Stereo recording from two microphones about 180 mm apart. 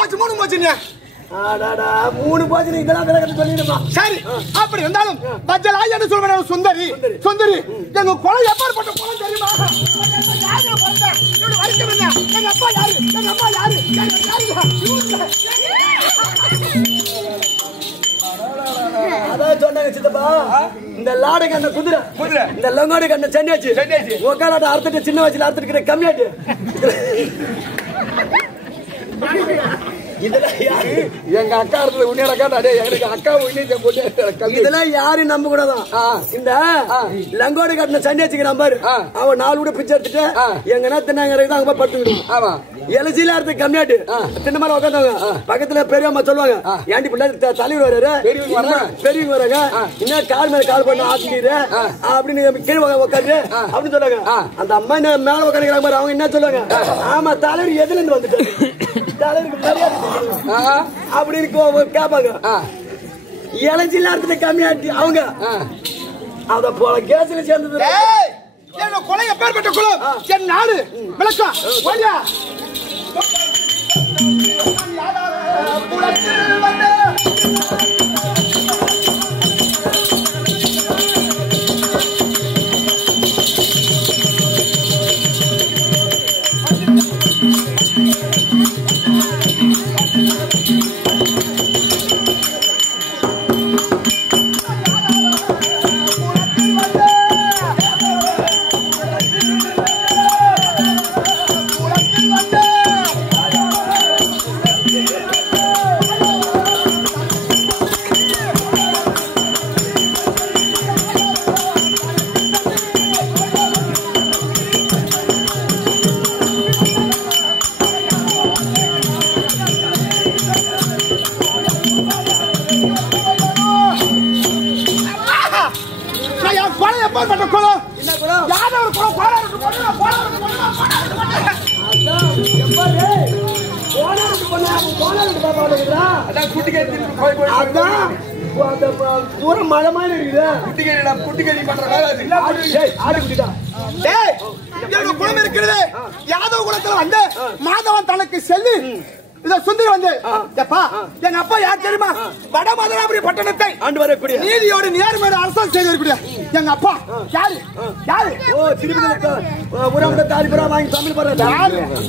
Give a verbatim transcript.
மூணு போச்சுங்க. மூணு போச்சு சொல்லிடுமா. சரி அப்படி இருந்தாலும் பஜ்ஜலாய் என்று சொல்வேன். சுந்தரி சுந்தரி எங்க குளம் எப்பேற்பட்ட குளம் தெரியுமா? எங்க அப்பா யாரு எங்க அம்மா யாரு அதான் சொன்னாங்க சித்தப்பா. இந்த லாடுக்கு அந்த குதிரை குதிரை இந்த லங்காடுக்கு அந்த சென்னையாச்சு சென்னையாச்சு உக்காலாட்ட அறுத்துட்டு சின்ன வயசுல அறுத்துட்டு கம்மியாட்டு எங்க அக்கா இருந்தது உன்னையோட அக்கா எனக்கு அக்கா இதெல்லாம் யாரும் நம்ப கூடாதான். இந்த லங்கோடு கட்டின சண்டை வச்சுக்கிறான் பாரு. அவன் நாலு கூட பிச்சை எடுத்துட்டு எங்கன்னா தின்னாங்க அங்க படுத்துக்கிடும். ஆமா எலசியில இருந்து கம்மியாட்டு தின்ன மாதிரி உட்காந்தவங்க பக்கத்துல பெரியம்மா சொல்லுவாங்க. ஏண்டி பிள்ளை தலைவர் வர்றாரு பெரியவங்க வராங்க இன்னும் கால் மேல கால் பண்ண ஆசிரியர் அப்படின்னு கீழே உட்காந்து அப்படின்னு சொல்லுவாங்க. அந்த அம்மா என்ன மேல உட்காந்துக்கிறாங்க பாரு. அவங்க என்ன சொல்லுவாங்க? ஆமா தலைவர் எதுல இருந்து வந்துட்டாரு அப்படின்னு கேட்பாங்க. இளஞ்சில இடத்துல கம்மியாட்டி அவங்க அத போல கேஸ்ல சேர்ந்தது. கொலை எப்பேற்பட்ட குலம் என் நாடு விளக்கா மாதவன் தனக்கு செல்லி சுந்தரி வந்து எங்க அப்பா யார் தெரியுமா? வட மதுராபுரி பட்டணத்தை ஆண்டு வரக்கூடிய நீதியோடு நேர்மையோடு அரசாங்கம் செய்து வரக்கூடிய எங்க அப்பா யாரு யாரு? ஓ திருப்பதி தாலிபுரம் வாங்கி தமிழ்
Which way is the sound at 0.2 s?
15° right (ahead or behind).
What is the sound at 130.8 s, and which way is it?
Music, centre (ahead or behind).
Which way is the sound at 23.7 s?
5° right (ahead or behind).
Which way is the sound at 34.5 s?
20° left (ahead or behind).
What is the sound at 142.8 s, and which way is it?
Speech, 10° right (ahead or behind).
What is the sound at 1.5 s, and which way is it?
A man's voice, 15° left (ahead or behind).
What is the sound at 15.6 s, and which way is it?
Speech, 60° right (ahead or behind).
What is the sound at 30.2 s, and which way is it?
Speech, 45° left (ahead or behind).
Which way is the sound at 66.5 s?
10° left (ahead or behind).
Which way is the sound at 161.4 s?
10° left (ahead or behind).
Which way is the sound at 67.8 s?
5° right (ahead or behind).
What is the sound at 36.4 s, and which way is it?
A man's voice, 10° left (ahead or behind).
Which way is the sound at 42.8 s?
15° left (ahead or behind).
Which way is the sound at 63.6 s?
10° left (ahead or behind).